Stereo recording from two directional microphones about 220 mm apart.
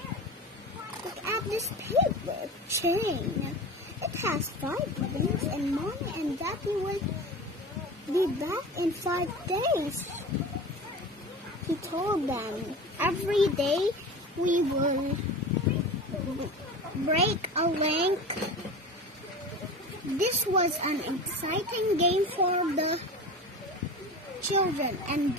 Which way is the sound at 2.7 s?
10° right (ahead or behind).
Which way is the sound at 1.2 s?
10° right (ahead or behind).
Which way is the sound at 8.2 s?
15° right (ahead or behind).